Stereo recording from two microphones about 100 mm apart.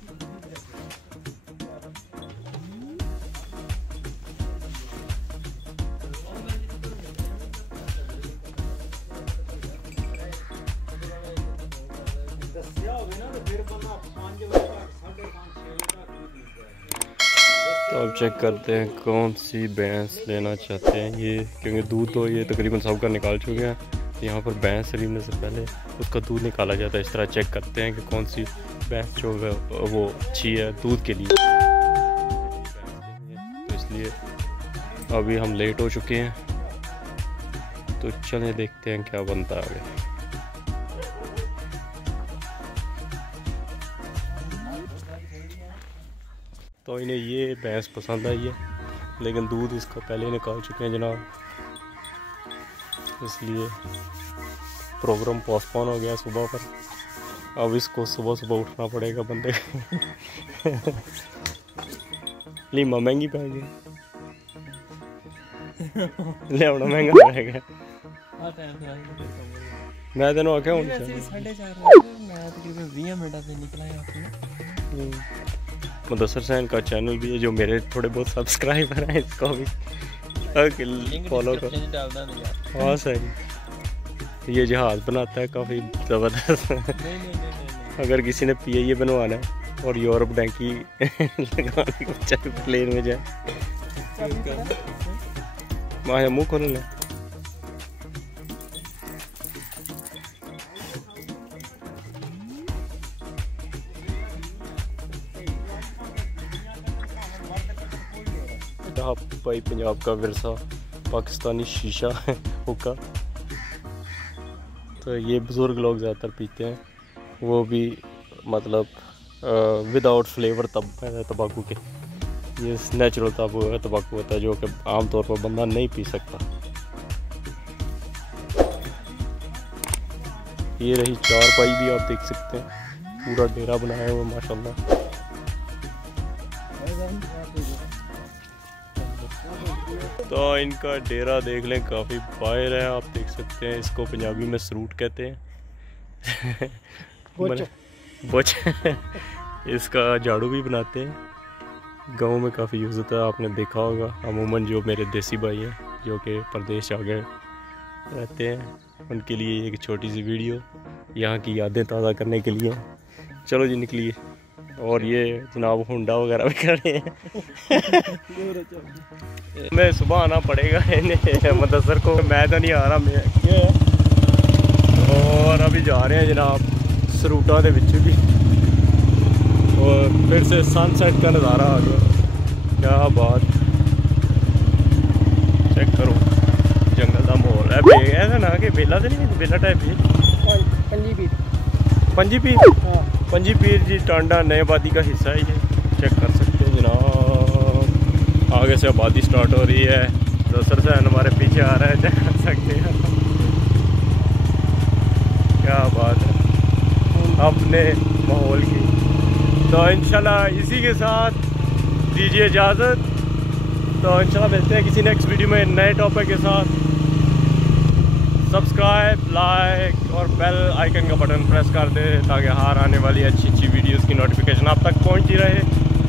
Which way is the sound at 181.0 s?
70° right (ahead or behind).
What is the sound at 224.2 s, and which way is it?
Speech, 5° right (ahead or behind).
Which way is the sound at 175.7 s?
35° right (ahead or behind).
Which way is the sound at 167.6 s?
5° right (ahead or behind).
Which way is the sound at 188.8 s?
20° right (ahead or behind).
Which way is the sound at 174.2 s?
15° left (ahead or behind).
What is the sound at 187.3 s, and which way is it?
Speech, 5° right (ahead or behind).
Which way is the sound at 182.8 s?
60° right (ahead or behind).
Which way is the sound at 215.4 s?
10° right (ahead or behind).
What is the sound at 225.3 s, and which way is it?
Speech, 20° right (ahead or behind).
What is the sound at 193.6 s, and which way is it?
Speech, 35° right (ahead or behind).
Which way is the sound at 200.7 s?
15° right (ahead or behind).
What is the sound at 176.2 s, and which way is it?
Speech, 60° right (ahead or behind).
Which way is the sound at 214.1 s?
35° right (ahead or behind).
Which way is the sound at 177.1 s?
45° right (ahead or behind).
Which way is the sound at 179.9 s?
80° right.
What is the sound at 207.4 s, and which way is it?
Speech, 25° right (ahead or behind).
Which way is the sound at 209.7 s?
20° right (ahead or behind).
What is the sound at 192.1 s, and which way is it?
Speech, 35° right (ahead or behind).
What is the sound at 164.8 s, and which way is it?
Speech, 10° left (ahead or behind).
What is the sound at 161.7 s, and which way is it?
Speech, 30° right (ahead or behind).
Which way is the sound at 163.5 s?
10° right (ahead or behind).